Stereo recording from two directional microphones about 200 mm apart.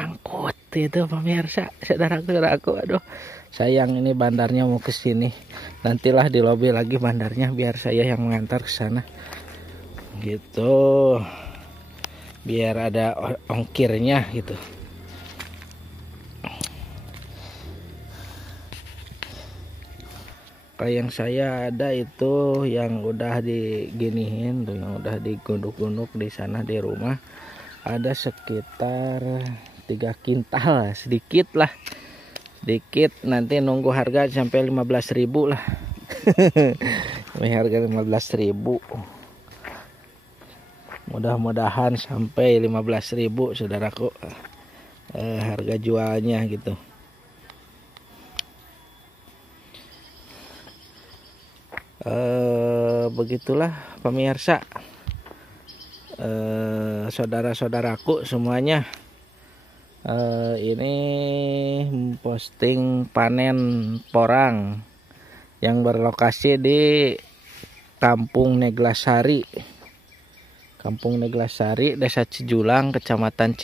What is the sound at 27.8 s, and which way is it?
Speech, 10° right (ahead or behind).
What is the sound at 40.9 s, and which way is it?
Speech, 10° left (ahead or behind).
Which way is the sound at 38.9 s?
10° left (ahead or behind).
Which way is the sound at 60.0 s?
20° right (ahead or behind).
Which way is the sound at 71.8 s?
10° right (ahead or behind).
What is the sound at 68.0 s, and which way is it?
Mantra, 15° right (ahead or behind).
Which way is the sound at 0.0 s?
5° right (ahead or behind).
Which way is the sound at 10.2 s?
Centre (ahead or behind).